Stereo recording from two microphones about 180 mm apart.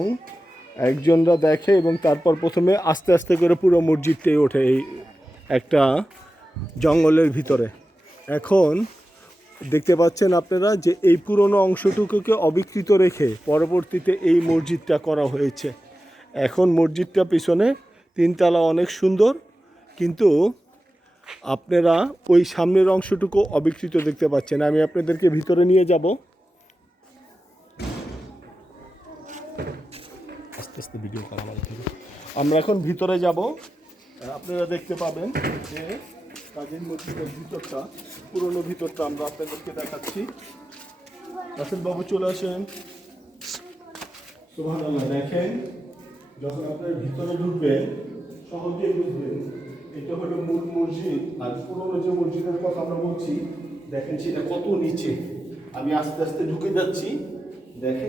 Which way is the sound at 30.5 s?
55° left (ahead or behind).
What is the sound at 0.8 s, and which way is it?
A man's voice, 15° left (ahead or behind).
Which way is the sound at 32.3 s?
35° left (ahead or behind).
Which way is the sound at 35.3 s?
60° right (ahead or behind).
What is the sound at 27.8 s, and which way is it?
Slam, 65° left (ahead or behind).